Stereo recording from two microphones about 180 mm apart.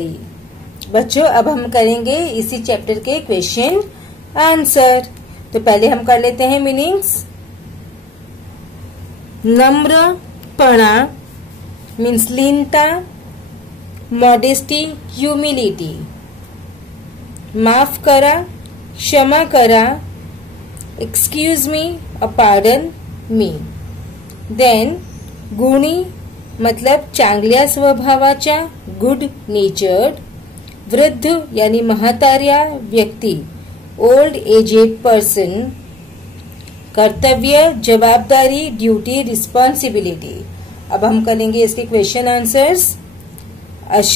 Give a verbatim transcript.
बच्चों अब हम करेंगे इसी चैप्टर के क्वेश्चन आंसर। तो पहले हम कर लेते हैं मीनिंग्स। नम्रपणा means लीनता, modesty humility. माफ करा, क्षमा करा, एक्सक्यूज मी, अ पार्डन मी। देन गुणी मतलब चांगल्या स्वभावाच्या, गुड नेचर्ड। वृद्ध यानी म्हाताऱ्या व्यक्ती, ओल्ड एजेड पर्सन। कर्तव्य जवाबदारी, ड्यूटी रिस्पॉन्सिबिलिटी। अब हम करेंगे इसके क्वेश्चन आंसर्स।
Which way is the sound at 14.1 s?
35° left (ahead or behind).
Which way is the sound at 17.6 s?
35° left (ahead or behind).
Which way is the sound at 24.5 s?
30° left (ahead or behind).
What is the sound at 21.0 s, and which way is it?
A woman's voice, 30° left (ahead or behind).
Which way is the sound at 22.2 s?
30° left (ahead or behind).